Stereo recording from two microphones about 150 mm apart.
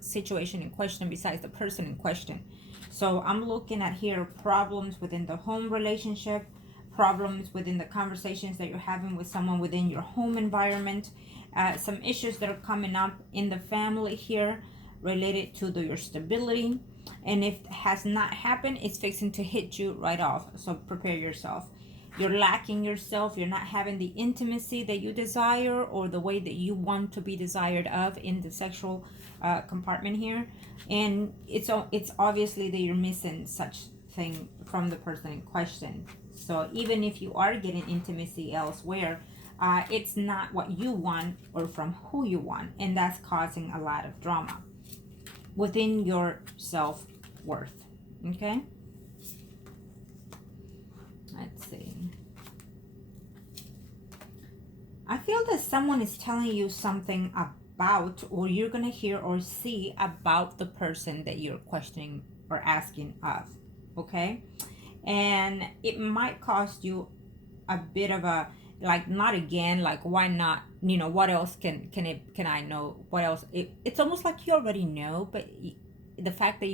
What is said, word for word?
situation in question besides the person in question. So I'm looking at here problems within the home relationship, problems within the conversations that you're having with someone within your home environment, uh, some issues that are coming up in the family here related to the, your stability. And if it has not happened, it's fixing to hit you right off. So prepare yourself. You're lacking yourself. You're not having the intimacy that you desire or the way that you want to be desired of in the sexual uh, compartment here. And it's it's obviously that you're missing such thing from the person in question. So even if you are getting intimacy elsewhere, uh, it's not what you want or from who you want. And that's causing a lot of drama within your self-worth. Okay? Let's see. I feel that someone is telling you something about, or you're going to hear or see about the person that you're questioning or asking of. Okay? And it might cost you a bit of a, like, not again, like, why not, you know, what else can can it can I know, what else? It, it's almost like you already know, but the fact that you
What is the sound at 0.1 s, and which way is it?
A woman's voice, 50° right (ahead or behind).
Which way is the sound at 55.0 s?
35° right (ahead or behind).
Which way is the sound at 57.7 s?
35° right (ahead or behind).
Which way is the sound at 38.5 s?
30° right (ahead or behind).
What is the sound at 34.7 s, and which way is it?
Speech, 35° right (ahead or behind).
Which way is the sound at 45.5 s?
35° right (ahead or behind).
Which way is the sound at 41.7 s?
35° right (ahead or behind).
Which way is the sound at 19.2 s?
45° right (ahead or behind).